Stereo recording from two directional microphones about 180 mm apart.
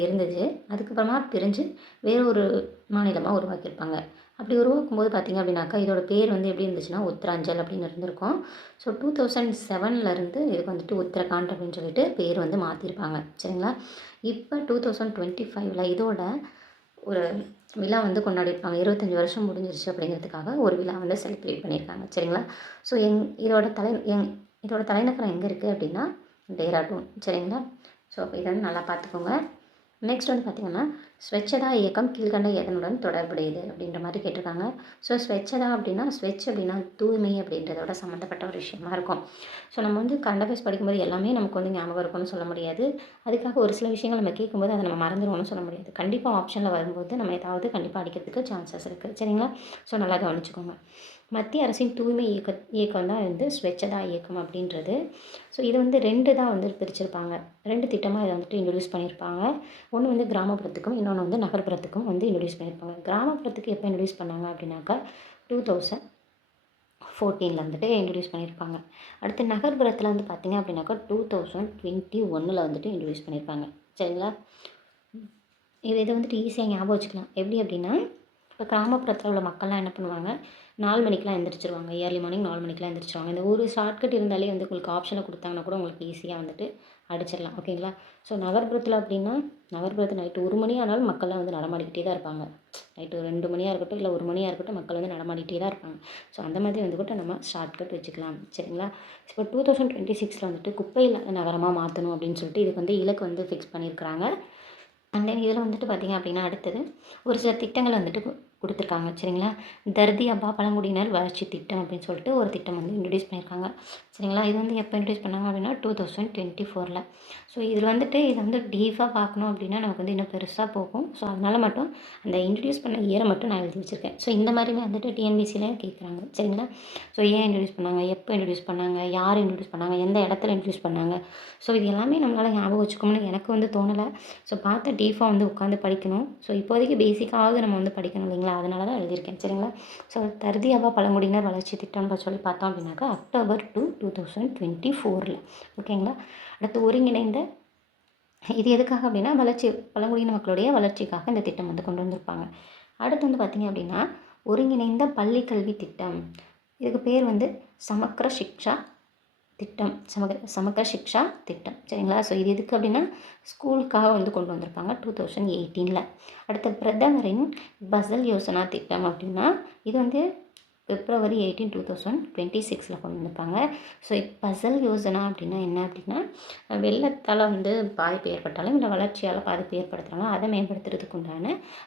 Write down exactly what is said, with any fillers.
இருந்துச்சு. அதுக்கப்புறமா பிரிஞ்சு வேறு ஒரு மாநிலமாக உருவாக்கியிருப்பாங்க. அப்படி உருவாக்கும் போது பார்த்திங்க அப்படின்னாக்கா இதோட பேர் வந்து எப்படி இருந்துச்சுன்னா உத்தராஞ்சல் அப்படின்னு இருந்திருக்கும். ஸோ டூ தௌசண்ட் செவன்லேருந்து இதுக்கு வந்துட்டு உத்தரகாண்ட் அப்படின்னு சொல்லிட்டு பேர் வந்து மாற்றிருப்பாங்க. சரிங்களா. இப்போ டூ தௌசண்ட் டுவெண்ட்டி ஃபைவ்ல இதோட ஒரு விழா வந்து கொண்டாடிருப்பாங்க. இருபத்தஞ்சி வருஷம் முடிஞ்சிருச்சு அப்படிங்கிறதுக்காக ஒரு விழா வந்து செலிப்ரேட் பண்ணியிருக்காங்க. சரிங்களா. ஸோ எங் இதோட தலை எங் இதோட தலைநகரம் எங்கே இருக்குது அப்படின்னா டேராடூன். சரிங்களா. ஸோ இதை வந்து நல்லா பார்த்துக்கோங்க. நெக்ஸ்ட் வந்து பார்த்திங்கன்னா ஸ்வச்சதா இயக்கம் கீழ்கண்ட எதனுடன் தொடர்புடையது அப்படின்ற மாதிரி கேட்டிருக்காங்க. ஸோ ஸ்வச்சதா அப்படின்னா ஸ்வச் அப்படின்னா தூய்மை அப்படின்றதோட சம்மந்தப்பட்ட ஒரு விஷயமா இருக்கும். ஸோ நம்ம வந்து கரண்ட் அஃபேர்ஸ் படிக்கும்போது எல்லாமே நமக்கு வந்து ஞாபகம் இருக்கும்னு சொல்ல முடியாது. அதுக்காக ஒரு சில விஷயங்கள் நம்ம கேட்கும்போது அதை நம்ம மறந்துடுவோம்னு சொல்ல முடியாது. கண்டிப்பாக ஆப்ஷனில் வரும்போது நம்ம ஏதாவது கண்டிப்பாக அடிக்கிறதுக்கு சான்சஸ் இருக்குது. சரிங்களா. ஸோ நல்லா கவனிச்சுக்கோங்க. மத்திய அரசின் தூய்மை இயக்க இயக்கம் தான் வந்து ஸ்வச்சதா இயக்கம் அப்படின்றது. ஸோ இது வந்து ரெண்டு தான் வந்து பிரிச்சிருப்பாங்க. ரெண்டு திட்டமாக இதை வந்துட்டு இன்ட்ரடியூஸ் பண்ணியிருப்பாங்க. ஒன்று வந்து கிராமப்புறத்துக்கும் இன்னொன்று வந்து நகர்ப்புறத்துக்கும் வந்து இன்ட்ரடியூஸ் பண்ணியிருப்பாங்க. கிராமப்புறத்துக்கு எப்போ இன்ட்ரடியூஸ் பண்ணாங்க அப்படின்னாக்கா டூ தௌசண்ட் ஃபோர்டீனில் வந்துட்டு இன்ட்ரடியூஸ் பண்ணியிருப்பாங்க. அடுத்து நகர்ப்புறத்தில் வந்து பார்த்திங்க அப்படின்னாக்கா டூ தௌசண்ட் டுவெண்ட்டி ஒன்னில் வந்துட்டு இன்ட்ரடியூஸ் பண்ணியிருப்பாங்க. சரிங்களா. இது இதை வந்துட்டு ஈஸியாக ஞாபகம் வச்சுக்கலாம். எப்படி அப்படின்னா இப்போ கிராமப்புறத்தில் உள்ள மக்கள்லாம் என்ன பண்ணுவாங்க, நாலு மணிக்கெலாம் எழுந்திரிச்சிருவாங்க. ஏர்லி மார்னிங் நாலு மணிக்கெலாம் எழுந்திரிச்சிருவாங்க. இந்த ஒரு ஷார்ட்கட் இருந்தாலே வந்து உங்களுக்கு ஆப்ஷனில் கொடுத்தாங்கன்னா கூட உங்களுக்கு ஈஸியாக வந்துட்டு அடிச்சிடலாம். ஓகேங்களா. ஸோ நகர்ப்புறத்தில் அப்படின்னா நகர்ப்புறத்தில் நைட்டு ஒரு மணி ஆனாலும் மக்கள்லாம் வந்து நடமாடிக்கிட்டே தான் இருப்பாங்க. நைட்டு ரெண்டு மணியாக இருக்கட்டும் இல்லை ஒரு மணியாக இருக்கட்டும் மக்கள் வந்து நடமாடிக்கிட்டே தான் இருப்பாங்க. ஸோ அந்த மாதிரி வந்து கூட நம்ம ஷார்ட்கட் வச்சுக்கலாம். சரிங்களா. இப்போ டூ தௌசண்ட் டுவெண்ட்டி சிக்ஸில் வந்துட்டு குப்பை இல்லாத நகரமாக மாற்றணும் அப்படின்னு சொல்லிட்டு இதுக்கு வந்து இலக்கு வந்து ஃபிக்ஸ் பண்ணியிருக்கிறாங்க. அண்ட் தென் இதில் வந்துட்டு பார்த்திங்க அப்படின்னா அடுத்தது ஒரு சில திட்டங்கள் வந்துட்டு கொடுத்துருக்காங்க. சரிங்களா. தர்தி அப்பா பழங்குடியினர் வளர்ச்சி திட்டம் அப்படின்னு சொல்லிட்டு ஒரு திட்டம் வந்து இன்ட்ரடியூஸ் பண்ணியிருக்காங்க. சரிங்களா. இது வந்து எப்போ இன்ட்ரடியூஸ் பண்ணாங்க அப்படின்னா டூ தௌசண்ட் டுவெண்ட்டி ஃபோரில். ஸோ இதில் வந்துட்டு இதை வந்து டீஃபாக பார்க்கணும் அப்படின்னா நமக்கு வந்து இன்னும் பெருசாக போகும். ஸோ அதனால் மட்டும் அந்த இன்ட்ரடியூஸ் பண்ண இயரை மட்டும் நான் எழுதி வச்சுருக்கேன். ஸோ இந்த மாதிரிமே வந்துட்டு டிஎன்பிசியில் கேட்குறாங்க. சரிங்களா. ஸோ ஏன் இன்ட்ரடியூஸ் பண்ணாங்க, எப்போ இன்ட்ரடியூஸ் பண்ணாங்க, யார் இன்ட்ரடியூஸ் பண்ணாங்க, எந்த இடத்துல இன்ட்ரடியூஸ் பண்ணாங்க. ஸோ இது எல்லாமே நம்மளால் ஞாபகம் வச்சுக்கோம்னு எனக்கு வந்து தோணலை. ஸோ பார்த்து டீஃபாக வந்து உட்காந்து படிக்கணும். ஸோ இப்போதைக்கு பேசிக்காவது நம்ம வந்து படிக்கணும் இல்லைங்களா. அதனால தான் எழுதியிருக்கேன். சரிங்களா. ஸோ தர்தி அப்பா பழங்குடியினர் வளர்ச்சி திட்டம்னு சொல்லி பார்த்தோம் அப்படின்னாக்கா October two two thousand twenty ஃபோரில். ஓகேங்களா. அடுத்து ஒருங்கிணைந்த இது எதுக்காக அப்படின்னா வளர்ச்சி பழங்குடியின மக்களுடைய வளர்ச்சிக்காக இந்த திட்டம் வந்து கொண்டு வந்திருப்பாங்க. அடுத்து வந்து பார்த்திங்க அப்படின்னா ஒருங்கிணைந்த பள்ளி கல்வி திட்டம். இதுக்கு பேர் வந்து சமக்கர சிக்ஷா திட்டம். சமக சமக்கர சிக்ஷா திட்டம். சரிங்களா. ஸோ இது எதுக்கு அப்படின்னா ஸ்கூலுக்காக வந்து கொண்டு வந்திருப்பாங்க டூ தௌசண்ட் எயிட்டீனில். அடுத்த பிரதமரின் பசல் யோசனா திட்டம் அப்படின்னா இது வந்து பிப்ரவரி எயிட்டீன் டூ தௌசண்ட் டுவெண்ட்டி சிக்ஸில் கொண்டு வந்திருப்பாங்க. ஸோ பசல் யோசனா அப்படின்னா என்ன அப்படின்னா வெள்ளத்தால் வந்து பாதிப்பு ஏற்பட்டாலும் இல்லை வளர்ச்சியால் பாதிப்பு ஏற்படுத்தினாலும் அதை மேம்படுத்துறதுக்கு உண்டான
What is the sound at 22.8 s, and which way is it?
A woman's voice, 15° left (ahead or behind).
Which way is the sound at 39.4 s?
35° left (ahead or behind).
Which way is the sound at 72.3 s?
25° left (ahead or behind).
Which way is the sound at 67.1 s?
35° left (ahead or behind).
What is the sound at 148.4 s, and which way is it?
A woman's voice, 45° left (ahead or behind).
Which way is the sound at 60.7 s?
15° left (ahead or behind).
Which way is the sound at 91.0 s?
35° left (ahead or behind).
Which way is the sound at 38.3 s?
5° left (ahead or behind).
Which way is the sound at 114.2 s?
30° left (ahead or behind).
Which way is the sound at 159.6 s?
35° left (ahead or behind).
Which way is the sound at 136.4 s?
45° left (ahead or behind).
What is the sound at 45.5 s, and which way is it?
A woman's voice, 35° left (ahead or behind).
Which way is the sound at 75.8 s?
40° left (ahead or behind).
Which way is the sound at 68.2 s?
35° left (ahead or behind).